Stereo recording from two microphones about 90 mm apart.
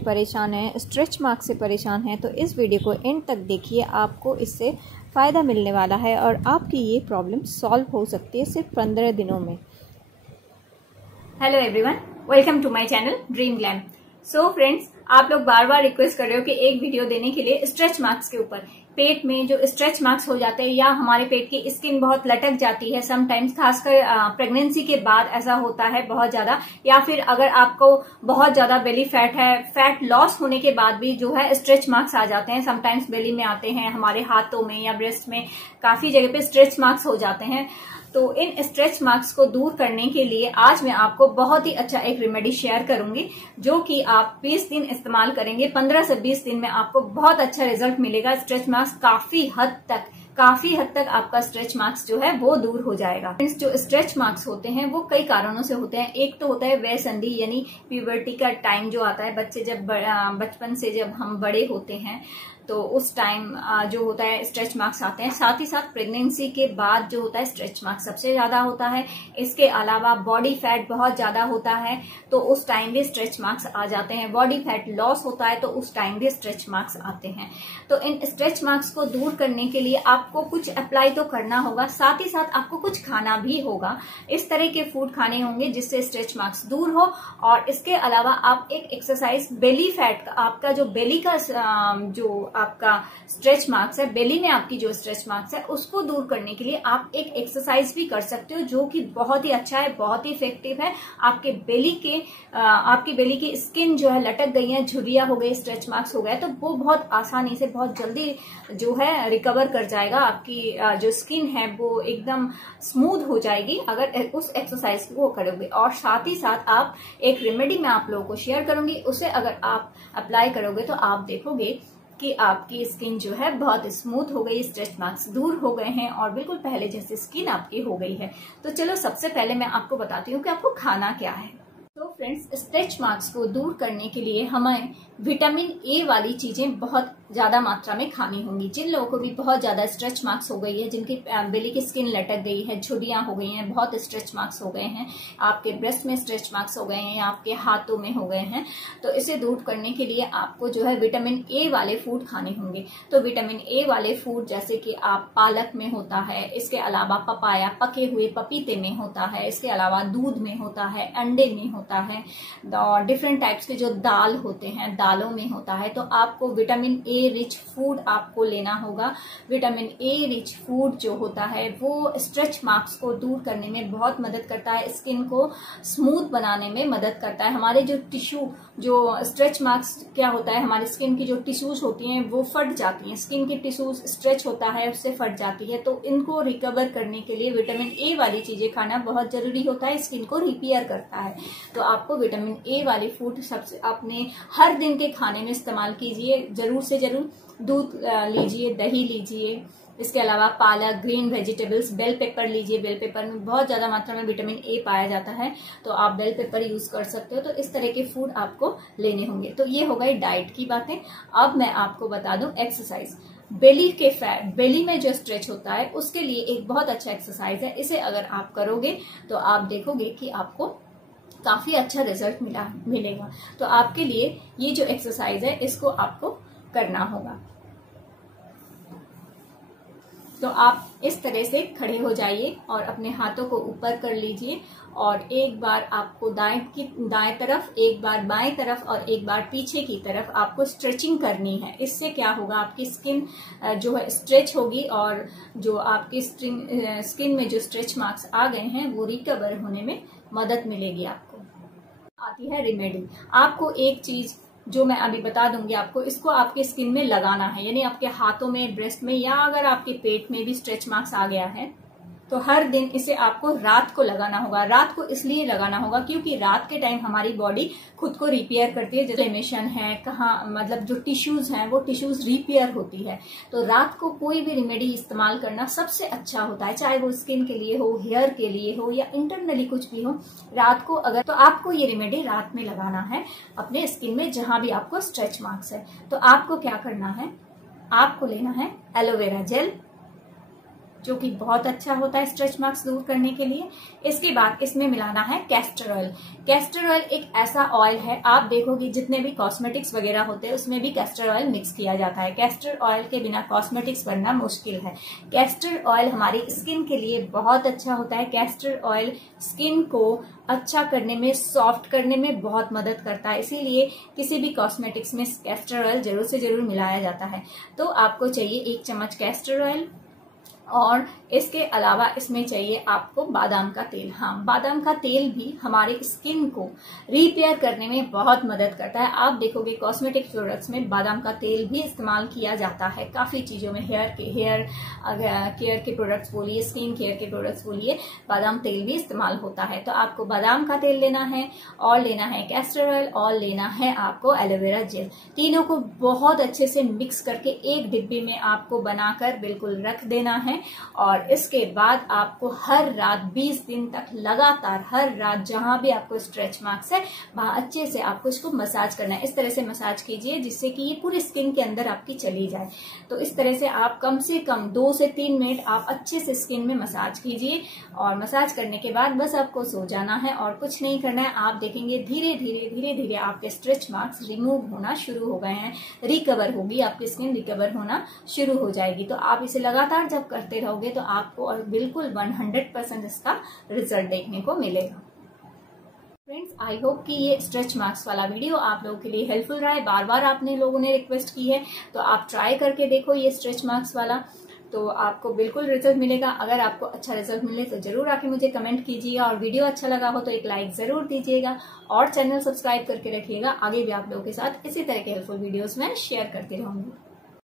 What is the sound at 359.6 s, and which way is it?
A woman's voice, 45° left (ahead or behind).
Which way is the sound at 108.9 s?
25° left (ahead or behind).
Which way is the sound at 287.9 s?
40° left (ahead or behind).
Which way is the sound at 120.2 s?
35° left (ahead or behind).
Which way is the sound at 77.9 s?
30° left (ahead or behind).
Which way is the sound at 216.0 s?
45° left (ahead or behind).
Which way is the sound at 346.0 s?
45° left (ahead or behind).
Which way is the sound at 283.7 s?
45° left (ahead or behind).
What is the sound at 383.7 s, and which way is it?
A woman's voice, 40° left (ahead or behind).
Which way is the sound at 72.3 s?
30° left (ahead or behind).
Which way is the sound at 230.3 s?
50° left (ahead or behind).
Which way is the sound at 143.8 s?
40° left (ahead or behind).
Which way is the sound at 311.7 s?
40° left (ahead or behind).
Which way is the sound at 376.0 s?
45° left (ahead or behind).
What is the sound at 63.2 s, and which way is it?
A woman's voice, 30° left (ahead or behind).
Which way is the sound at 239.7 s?
45° left (ahead or behind).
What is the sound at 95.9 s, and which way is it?
A woman's voice, 30° left (ahead or behind).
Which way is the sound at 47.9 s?
25° left (ahead or behind).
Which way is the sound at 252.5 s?
45° left (ahead or behind).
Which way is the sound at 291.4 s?
45° left (ahead or behind).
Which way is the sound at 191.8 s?
50° left (ahead or behind).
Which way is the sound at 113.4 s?
30° left (ahead or behind).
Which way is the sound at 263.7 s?
50° left (ahead or behind).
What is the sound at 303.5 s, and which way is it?
A woman's voice, 60° left (ahead or behind).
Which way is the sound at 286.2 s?
45° left (ahead or behind).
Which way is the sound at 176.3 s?
50° left (ahead or behind).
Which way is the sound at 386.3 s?
40° left (ahead or behind).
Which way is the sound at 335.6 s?
45° left (ahead or behind).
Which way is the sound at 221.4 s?
45° left (ahead or behind).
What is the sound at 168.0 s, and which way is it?
A woman's voice, 45° left (ahead or behind).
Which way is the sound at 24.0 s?
30° left (ahead or behind).